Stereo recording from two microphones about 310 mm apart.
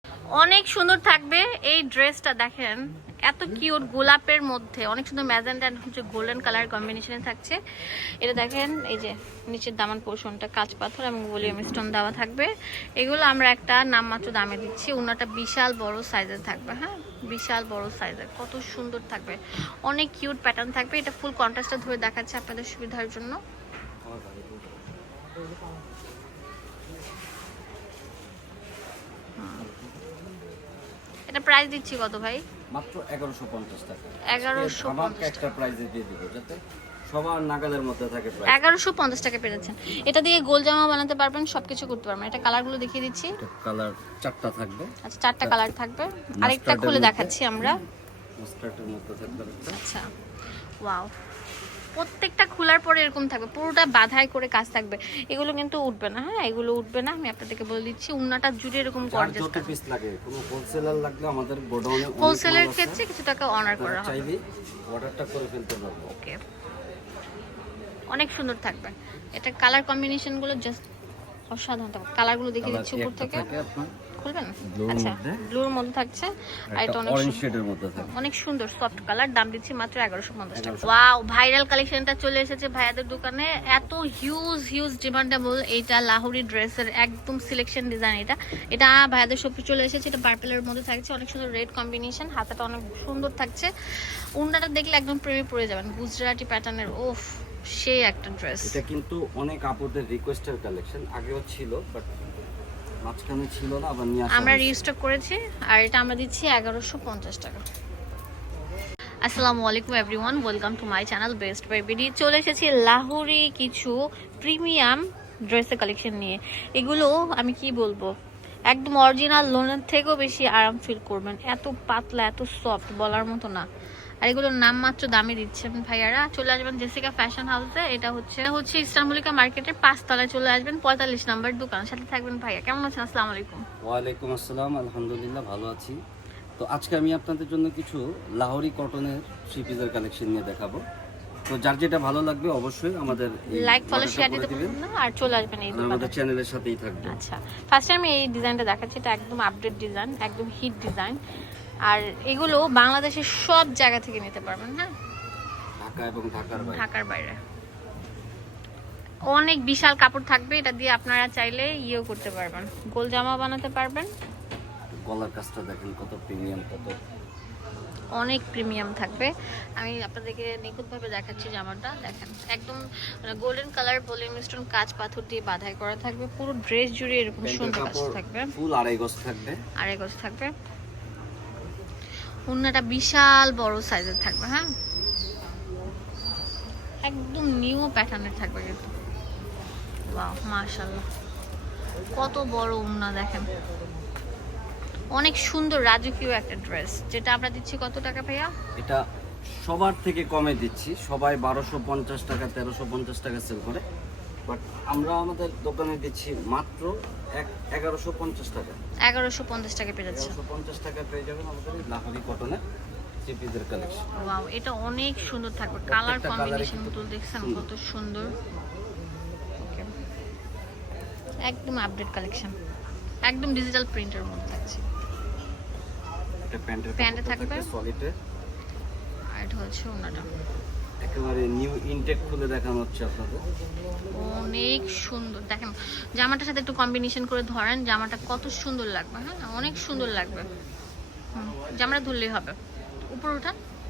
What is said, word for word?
অনেক সুন্দর থাকবে এই ড্রেসটা, দেখেন এত কিউট, গোলাপের মধ্যে অনেক সুন্দর ম্যাজেন্টা এন্ড হচ্ছে গোল্ডেন কালার কম্বিনেশনে থাকছে। এটা দেখেন এই যে নিচের দামান পোর্শনটা কাঁচ পাথর এবং ভলিউম স্টোন দেওয়া থাকবে। এগুলো আমরা একটা নামমাত্র দামে দিচ্ছি। ওনাটা বিশাল বড় সাইজের থাকবে, হ্যাঁ বিশাল বড় সাইজের, কত সুন্দর থাকবে, অনেক কিউট প্যাটার্ন থাকবে। এটা ফুল কন্ট্রাস্টটা ধরে দেখাচ্ছে আপনাদের সুবিধার জন্য। এটা প্রাইস দিচ্ছি কত ভাই? মাত্র এগারোশো পঞ্চাশ টাকা। এগারোশো পঞ্চাশ একটা প্রাইসে দিয়ে দেব যাতে সবার নাগালের মধ্যে থাকে। প্রাইস এগারোশো পঞ্চাশ টাকা পেয়েছেন। এটা দিয়ে গোল জামা বানাতে পারবেন, সবকিছু করতে পারবেন। এটা কালারগুলো দেখিয়ে দিচ্ছি। কালার চারটা থাকবে। আচ্ছা চারটা কালার থাকবে। আরেকটা খুলে দেখাচ্ছি আমরা। মাস্টার্ডের মধ্যে থাকবে একটা। আচ্ছা ওয়াও, প্রত্যেকটা খোলার পরে এরকম থাকবে, পুরোটা বাঁধাই করে কাজ থাকবে। এগুলো কিন্তু উঠবে না, হ্যাঁ এগুলো উঠবে না, আমি আপনাদেরকে বলে দিচ্ছি। উন্নাটা জুড়ে এরকম গর্জিয়াস যত পিস লাগে, কোনো হোলসেলার লাগলে আমাদের গোডাউনে হোলসেলের ক্ষেত্রে কিছু টাকা অনার করা হবে, চাইলে অর্ডারটা করে ফেলতে পারবো। ওকে, অনেক সুন্দর থাকবে। এটা কালার কম্বিনেশন গুলো জাস্ট অসাধারণ থাকবে। কালারগুলো দেখিয়ে দিচ্ছি উপর থেকে, খুলবেন? আচ্ছা ব্লুর মধ্যে থাকছে, আর এটা অনেক অরেঞ্জ শেডের মধ্যে থাকছে, অনেক সুন্দর সফট কালার। দাম দিচ্ছি মাত্র এগারোশো পঞ্চাশ টাকা। ওয়াও, ভাইরাল কালেকশনটা চলে এসেছে ভাইয়াদের দোকানে। এত হিউজ হিউজ ডিমান্ডেবল এইটা লাহোরি ড্রেসের একদম সিলেকশন ডিজাইন। এটা এটা ভাইয়াদের শপে চলে এসেছে। এটা পার্পলের মধ্যে থাকছে, অনেক সুন্দর রেড কম্বিনেশন, হাতাটা অনেক সুন্দর থাকছে। ওড়নাটা দেখলে একদম প্রেমে পড়ে যাবেন, গুজরাটি প্যাটার্নের। ওফ, সেই একটা ড্রেস। এটা কিন্তু অনেক আপুদের রিকোয়েস্টের কালেকশন, আগেও ছিল বাট মাঝখানে ছিল না, আবার নিয়ে আসা আমরা রিস্টক করেছি। আর এটা আমরা দিচ্ছি এগারোশো পঞ্চাশ টাকা। আসসালামু আলাইকুম everyone, welcome to my channel best by BD. চলে এসেছি লাহোরি কিছু প্রিমিয়াম ড্রেসের কালেকশন নিয়ে। এগুলো আমি কি বলবো, একদম অরিজিনাল লোনের থেকেও বেশি আরাম ফিল করবেন। এত পাতলা, এত সফট, বলার মতো না। আর এগুলোর নাম মাত্র দামে দিচ্ছেন ভাইয়ারা। চলে আসবেন জেসিকা ফ্যাশন হাউসে। এটা হচ্ছে হচ্ছে ইস্টানবুলিকা মার্কেটের পাঁচতলায় চলে আসবেন, পঁয়তাল্লিশ নাম্বার দোকান। সাথে থাকবেন ভাইয়া। কেমন আছেন? আসসালামু আলাইকুম। ওয়ালাইকুম আসসালাম, আলহামদুলিল্লাহ ভালো আছি। তো আজকে আমি আপনাদের জন্য কিছু লাহোরি কটনের থ্রি পিসের কালেকশন নিয়ে দেখাবো। তো যার যেটা ভালো লাগবে অবশ্যই আমাদের লাইক ফলো শেয়ার দিতে ভুলবেন না, আর চলে আসবেন এই দোকানে, আমাদের চ্যানেলের সাথেই থাকবেন। আচ্ছা, ফার্স্টে আমি এই ডিজাইনটা দেখাচ্ছি। এটা একদম আপডেট ডিজাইন, একদম হিট ডিজাইন। আর এগুলো বাংলাদেশের সব জায়গা থেকে নিতে পারবেন, হ্যাঁ ঢাকা এবং ঢাকার বাইরে ঢাকার বাইরে অনেক বিশাল কাপড় থাকবে। এটা দিয়ে আপনারা চাইলে ইয়েও করতে পারবেন, গোল জামা বানাতে পারবেন। গলার কাজটা দেখেন কত প্রিমিয়াম, কত অনেক প্রিমিয়াম থাকবে। আমি আপনাদেরকে নিখুঁতভাবে দেখাচ্ছি জামাটা। দেখেন একদম গোল্ডেন কালার ভলিউম স্টোন কাঁচ পাথর দিয়ে বাঁধাই করা থাকবে। পুরো ড্রেস জুড়ে এরকম সুন্দর কাজ থাকবে। ফুল আড়াই গজ থাকবে, আড়াই গজ থাকবে। ওড়নাটা বিশাল বড় সাইজের থাকবে, হ্যাঁ একদম নিউ প্যাটার্নের থাকবে কিন্তু। ওয়াও, মাশাআল্লাহ কত বড় ওড়না দেখেন, অনেক সুন্দর রাজকীয় একটা ড্রেস। যেটা আমরা দিচ্ছি কত টাকা ভাইয়া? এটা সবার থেকে কমে দিচ্ছি। সবাই বারোশো পঞ্চাশ টাকা তেরোশো পঞ্চাশ টাকা সেল করে, বাট আমরা আমাদের দোকানে দিচ্ছি মাত্র এগারোশো পঞ্চাশ টাকা। এগারোশো পঞ্চাশ টাকা পেয়ে যাচ্ছে। এগারোশো পঞ্চাশ টাকা পেয়ে যাবেন আমাদের লাহোরি কটনের থ্রি পিসের কালেকশন। ওয়াও, এটা অনেক সুন্দর থাকবে। কালার কম্বিনেশন গুলো দেখছেন কত সুন্দর। ওকে, একদম আপডেট কালেকশন, একদম ডিজিটাল প্রিন্টের মধ্যে থাকছে। এটা প্যান্টের প্যান্টে থাকবে সলিডে, আর এটা হচ্ছে ওনাটা একেবারে নিউ ইনটেক খুলে দেখানো হচ্ছে আপনাদের। অনেক সুন্দর দেখেন, জামাটার সাথে একটু কম্বিনেশন করে ধরেন, জামাটা কত সুন্দর লাগবে। হ্যাঁ অনেক সুন্দর লাগবে। জামাটা ধরলেই হবে। উপর ওঠা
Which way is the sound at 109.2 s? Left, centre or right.
Centre.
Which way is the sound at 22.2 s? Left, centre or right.
Centre.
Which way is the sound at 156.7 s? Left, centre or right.
Centre.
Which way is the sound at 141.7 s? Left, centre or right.
Centre.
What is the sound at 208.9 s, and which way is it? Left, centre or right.
A woman's voice, centre.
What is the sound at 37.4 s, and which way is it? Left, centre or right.
A man's voice, centre.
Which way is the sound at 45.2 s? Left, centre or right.
Centre.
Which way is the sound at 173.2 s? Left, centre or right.
Centre.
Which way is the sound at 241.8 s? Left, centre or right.
Centre.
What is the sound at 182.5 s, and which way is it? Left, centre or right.
A woman's voice, centre.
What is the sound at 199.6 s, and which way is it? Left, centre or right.
A woman's voice, centre.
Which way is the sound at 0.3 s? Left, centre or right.
Centre.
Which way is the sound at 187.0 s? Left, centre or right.
Left.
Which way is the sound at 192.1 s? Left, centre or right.
Centre.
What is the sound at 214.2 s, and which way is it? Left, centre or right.
A woman's voice, centre.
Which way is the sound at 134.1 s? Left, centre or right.
Centre.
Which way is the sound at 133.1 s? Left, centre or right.
Centre.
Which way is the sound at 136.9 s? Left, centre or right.
Centre.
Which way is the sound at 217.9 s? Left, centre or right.
Centre.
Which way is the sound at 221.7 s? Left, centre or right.
Centre.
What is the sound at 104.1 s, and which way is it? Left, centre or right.
Speech, centre.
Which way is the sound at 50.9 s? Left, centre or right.
Centre.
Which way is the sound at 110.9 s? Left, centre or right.
Centre.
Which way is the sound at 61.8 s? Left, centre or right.
Centre.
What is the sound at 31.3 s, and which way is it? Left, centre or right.
A man's voice, centre.